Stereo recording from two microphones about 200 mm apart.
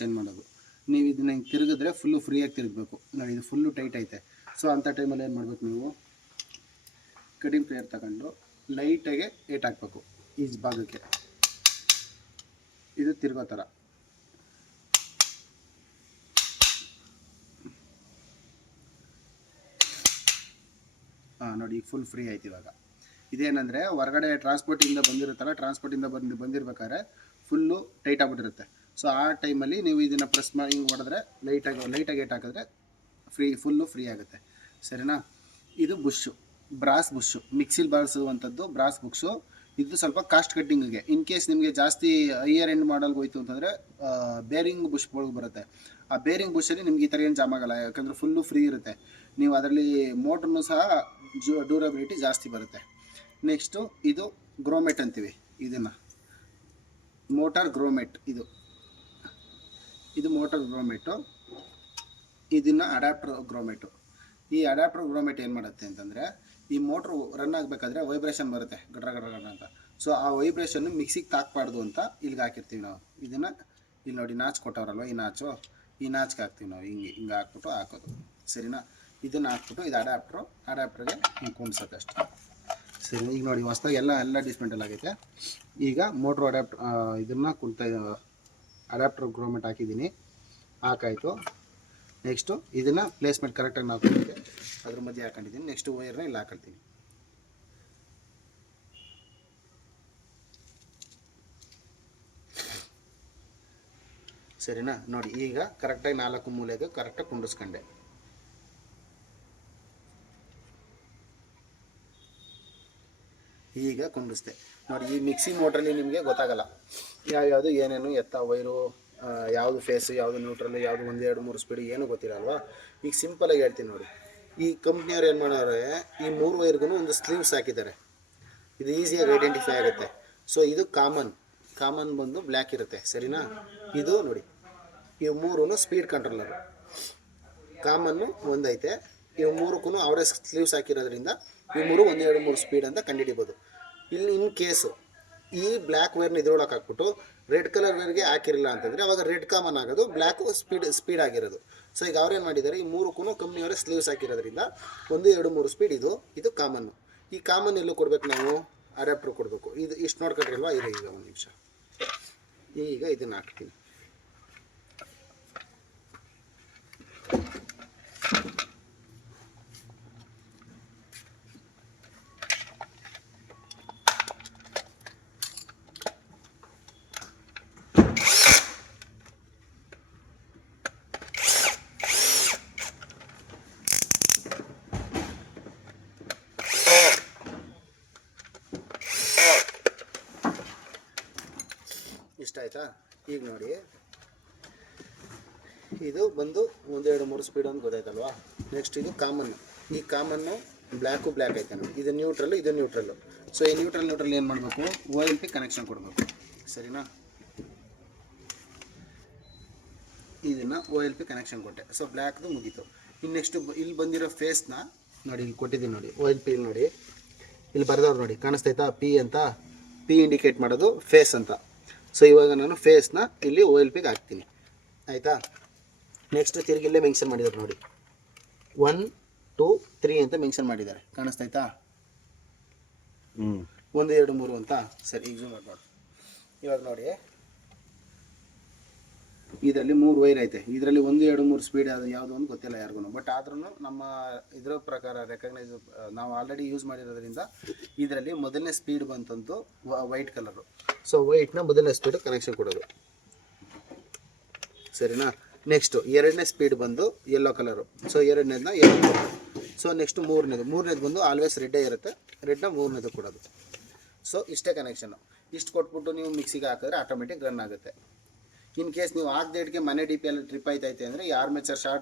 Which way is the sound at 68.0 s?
65° right (ahead or behind).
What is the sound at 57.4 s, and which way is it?
Speech, 55° right (ahead or behind).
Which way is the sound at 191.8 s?
70° right (ahead or behind).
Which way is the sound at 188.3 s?
20° right (ahead or behind).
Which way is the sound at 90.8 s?
45° right (ahead or behind).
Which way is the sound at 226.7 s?
45° right (ahead or behind).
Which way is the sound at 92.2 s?
45° right (ahead or behind).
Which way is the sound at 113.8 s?
65° right (ahead or behind).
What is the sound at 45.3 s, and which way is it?
Speech, 60° right (ahead or behind).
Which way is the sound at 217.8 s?
55° right (ahead or behind).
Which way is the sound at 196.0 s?
70° right (ahead or behind).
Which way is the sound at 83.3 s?
50° right (ahead or behind).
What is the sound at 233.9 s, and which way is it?
Speech, 50° right (ahead or behind).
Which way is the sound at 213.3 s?
65° right (ahead or behind).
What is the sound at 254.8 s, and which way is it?
Speech, 60° right (ahead or behind).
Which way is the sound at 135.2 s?
65° right (ahead or behind).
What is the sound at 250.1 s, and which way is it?
Speech, 65° right (ahead or behind).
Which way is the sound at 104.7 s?
60° right (ahead or behind).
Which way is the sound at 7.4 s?
55° right (ahead or behind).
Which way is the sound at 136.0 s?
70° right (ahead or behind).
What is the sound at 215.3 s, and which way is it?
Speech, 50° right (ahead or behind).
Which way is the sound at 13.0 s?
55° right (ahead or behind).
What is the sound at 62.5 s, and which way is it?
Speech, 60° right (ahead or behind).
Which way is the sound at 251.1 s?
50° right (ahead or behind).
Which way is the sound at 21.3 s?
55° right (ahead or behind).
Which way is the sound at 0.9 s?
55° right (ahead or behind).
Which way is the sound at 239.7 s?
55° right (ahead or behind).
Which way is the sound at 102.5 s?
65° right (ahead or behind).